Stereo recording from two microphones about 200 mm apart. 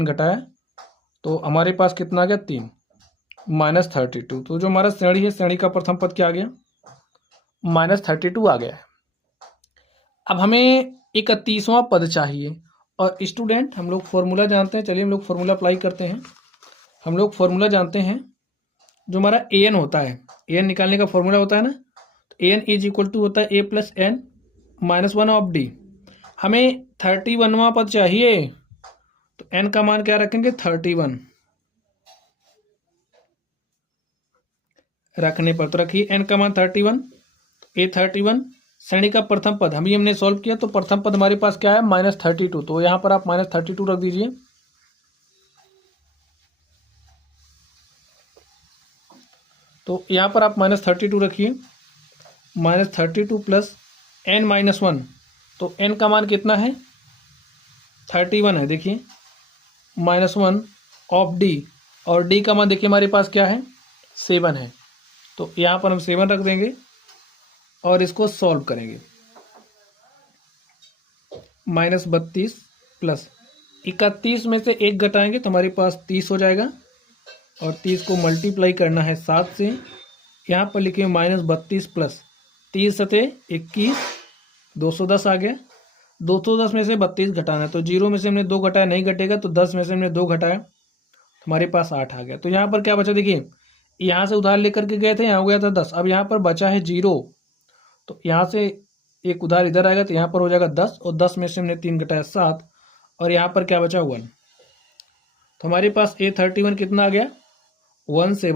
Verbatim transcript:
घटाया तो हमारे पास कितना आ गया, तीन माइनस थर्टी टू। तो जो हमारा श्रेणी है, श्रेणी का प्रथम पद क्या आ गया, माइनस थर्टी टू आ गया है। अब हमें इकतीसवां पद चाहिए और स्टूडेंट हम लोग फॉर्मूला जानते हैं, चलिए हम लोग फॉर्मूला अप्लाई करते हैं। हम लोग फॉर्मूला जानते हैं, जो हमारा ए एन होता है, ए एन निकालने का फॉर्मूला होता है ना, तो A N is equal to होता है ए plus N minus one of D. हमें थर्टी वनवां पद चाहिए तो एन का मान क्या रखेंगे, थर्टी वन रखने पर तो रखिए एन का मान थर्टी वन, ए थर्टी वन श्रेणी का प्रथम पद हम ही हमने सॉल्व किया, तो प्रथम पद हमारे पास क्या है, माइनस थर्टी टू। तो यहाँ पर आप माइनस थर्टी टू रख दीजिए। तो यहाँ पर आप माइनस थर्टी टू रखिए, minus thirty two plus N minus one, तो एन का मान कितना है, थर्टी वन है। देखिए माइनस वन ऑफ डी, और डी का मान देखिए हमारे पास क्या है, सेवन है। तो यहाँ पर हम सेवन रख देंगे और इसको सॉल्व करेंगे। माइनस बत्तीस प्लस इकतीस में से एक घटाएंगे तो हमारे पास तीस हो जाएगा, और तीस को मल्टीप्लाई करना है सात से। यहाँ पर लिखे माइनस बत्तीस प्लस तीस सते इक्कीस, दो सौ दस आ गया। दो सौ दस में से बत्तीस घटाना है, तो जीरो में से हमने दो घटाया, नहीं घटेगा, तो दस में से हमने दो घटाया तो हमारे पास आठ आ गया। तो यहाँ पर क्या बचा, देखिए यहाँ से उधार लेकर के गए थे, यहाँ हो गया था दस, अब यहाँ पर बचा है जीरो, तो यहाँ से एक उधार इधर आएगा तो यहाँ पर हो जाएगा दस, और दस में से हमने तीन घटाया सात, और यहाँ पर क्या बचा वन। तो हमारे पास ए थर्टी वन कितना आ गया, वन सेवन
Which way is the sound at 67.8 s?
45° left (ahead or behind).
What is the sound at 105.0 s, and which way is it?
Clicking, 45° left (ahead or behind).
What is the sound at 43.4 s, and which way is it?
Speech, 25° left (ahead or behind).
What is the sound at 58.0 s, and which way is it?
Speech, 35° left (ahead or behind).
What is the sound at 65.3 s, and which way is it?
Speech, 25° left (ahead or behind).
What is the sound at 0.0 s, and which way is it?
Speech, 25° left (ahead or behind).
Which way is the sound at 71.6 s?
40° left (ahead or behind).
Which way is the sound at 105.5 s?
45° left (ahead or behind).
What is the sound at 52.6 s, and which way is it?
Speech, 40° left (ahead or behind).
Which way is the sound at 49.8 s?
25° left (ahead or behind).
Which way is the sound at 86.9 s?
35° left (ahead or behind).